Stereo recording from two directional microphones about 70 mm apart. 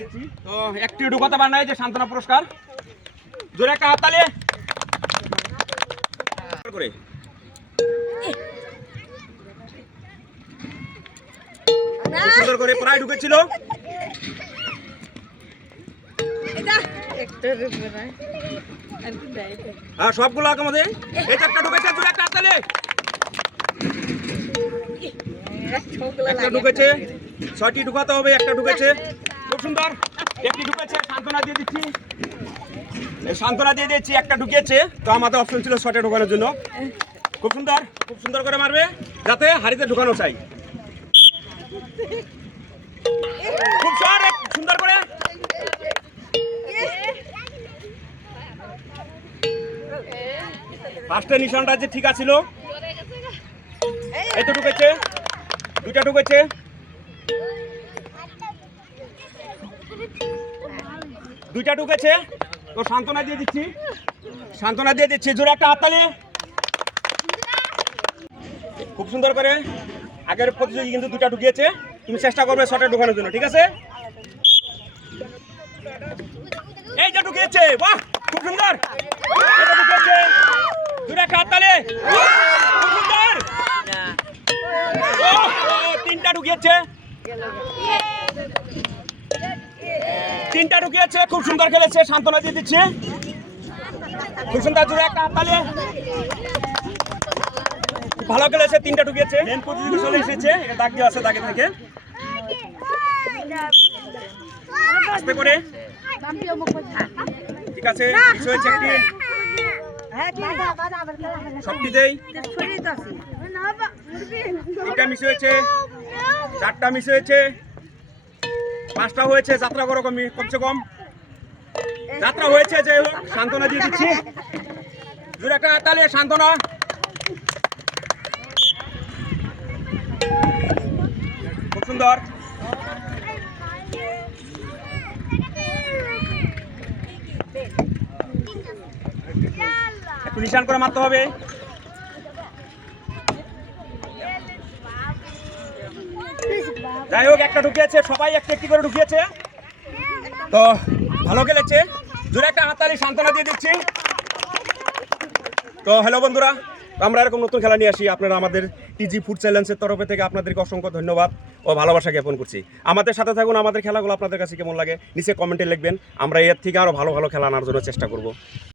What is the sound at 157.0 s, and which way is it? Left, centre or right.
A man's voice, right.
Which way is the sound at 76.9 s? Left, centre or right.
Right.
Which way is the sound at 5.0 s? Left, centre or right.
Right.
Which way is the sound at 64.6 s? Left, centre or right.
Right.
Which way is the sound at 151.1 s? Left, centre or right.
Right.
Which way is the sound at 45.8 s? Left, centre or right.
Right.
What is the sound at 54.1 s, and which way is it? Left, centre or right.
Music, right.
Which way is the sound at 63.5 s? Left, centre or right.
Centre.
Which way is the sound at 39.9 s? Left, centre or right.
Right.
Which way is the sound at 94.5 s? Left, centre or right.
Right.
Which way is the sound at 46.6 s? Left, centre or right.
Right.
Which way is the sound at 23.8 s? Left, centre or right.
Left.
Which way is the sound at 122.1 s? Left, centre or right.
Right.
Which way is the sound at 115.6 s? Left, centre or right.
Left.